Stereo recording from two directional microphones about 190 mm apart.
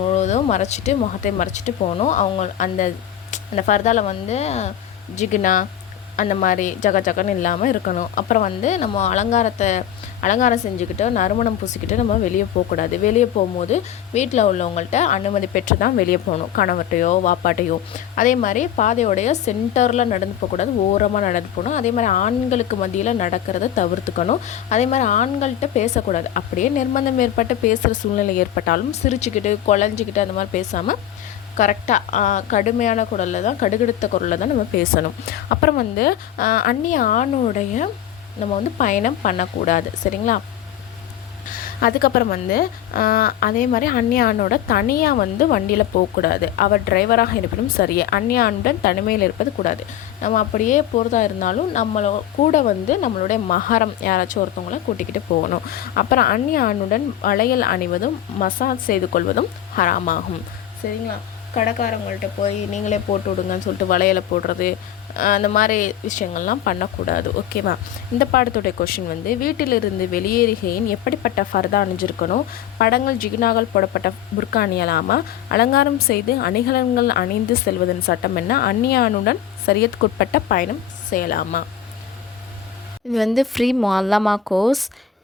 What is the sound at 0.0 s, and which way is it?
A woman's voice, 35° left (ahead or behind).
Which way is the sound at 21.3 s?
40° left (ahead or behind).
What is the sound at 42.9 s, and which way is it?
A woman's voice, 50° left (ahead or behind).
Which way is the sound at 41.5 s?
50° left (ahead or behind).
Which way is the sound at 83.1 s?
Centre (ahead or behind).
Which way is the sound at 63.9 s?
45° left (ahead or behind).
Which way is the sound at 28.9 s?
35° left (ahead or behind).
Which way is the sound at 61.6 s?
45° left (ahead or behind).